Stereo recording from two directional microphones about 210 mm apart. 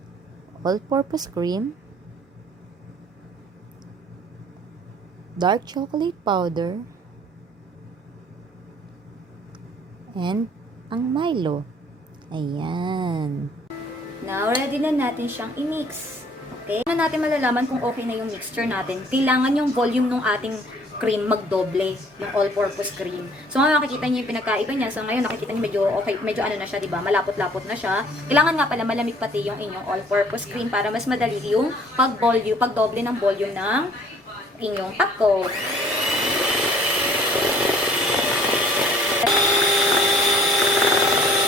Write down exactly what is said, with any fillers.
all-purpose cream, dark chocolate powder, and ang Milo. Ayan. Now, ready na natin siyang i-mix. Okay? Na natin malalaman kung okay na yung mixture natin. Kailangan yung volume ng ating cream magdoble, yung all-purpose cream. So, ngayon nakikita niyo yung pinagkaiba niya. So, ngayon nakikita niyo medyo okay, medyo ano na siya, 'di ba? Malapot-lapot na siya. Kailangan nga pala malamig pati yung inyong all-purpose cream para mas madali yung pag-volume, pagdoble ng volume ng inyong top coat.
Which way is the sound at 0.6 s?
20° right (ahead or behind).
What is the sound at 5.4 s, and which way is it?
A woman's voice, 20° right (ahead or behind).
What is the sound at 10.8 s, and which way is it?
A woman's voice, 20° right (ahead or behind).